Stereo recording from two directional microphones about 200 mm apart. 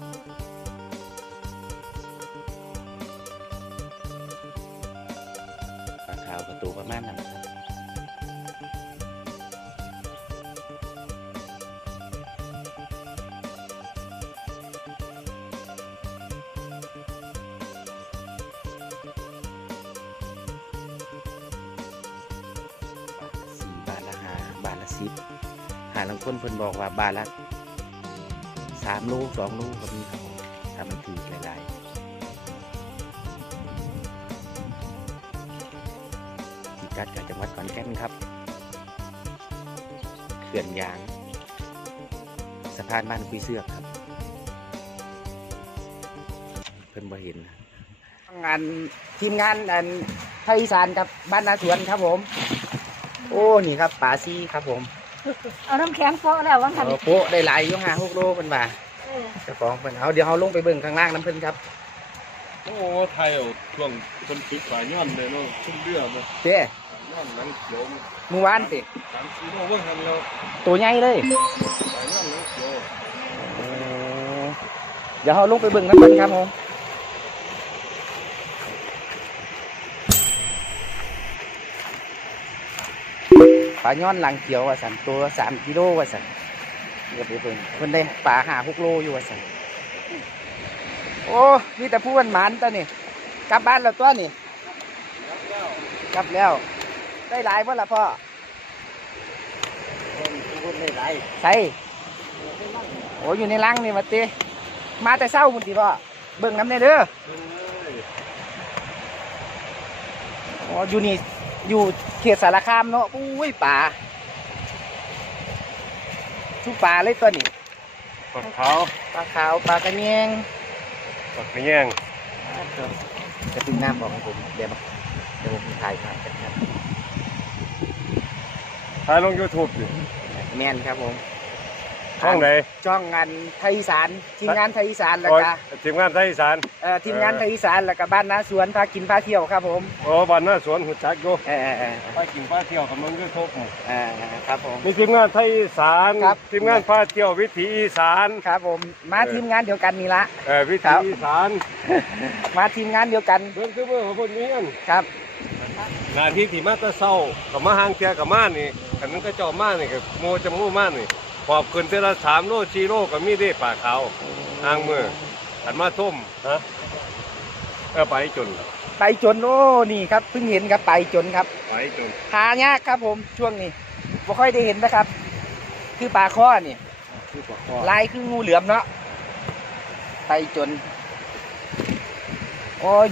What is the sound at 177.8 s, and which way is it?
Speech, centre (ahead or behind).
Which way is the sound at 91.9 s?
10° right (ahead or behind).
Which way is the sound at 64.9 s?
45° left (ahead or behind).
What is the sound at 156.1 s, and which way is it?
Speech, 35° right (ahead or behind).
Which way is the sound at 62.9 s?
30° left (ahead or behind).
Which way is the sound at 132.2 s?
15° left (ahead or behind).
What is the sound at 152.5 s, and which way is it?
Speech, 10° left (ahead or behind).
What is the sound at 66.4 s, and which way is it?
Speech, 15° left (ahead or behind).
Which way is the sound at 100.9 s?
45° right (ahead or behind).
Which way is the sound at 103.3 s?
Centre (ahead or behind).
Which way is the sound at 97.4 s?
10° right (ahead or behind).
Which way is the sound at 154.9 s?
10° left (ahead or behind).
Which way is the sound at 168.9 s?
10° right (ahead or behind).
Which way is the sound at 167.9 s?
Centre (ahead or behind).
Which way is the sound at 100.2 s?
40° right (ahead or behind).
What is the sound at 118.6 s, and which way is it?
Speech, centre (ahead or behind).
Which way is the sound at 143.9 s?
10° left (ahead or behind).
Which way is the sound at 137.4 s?
10° left (ahead or behind).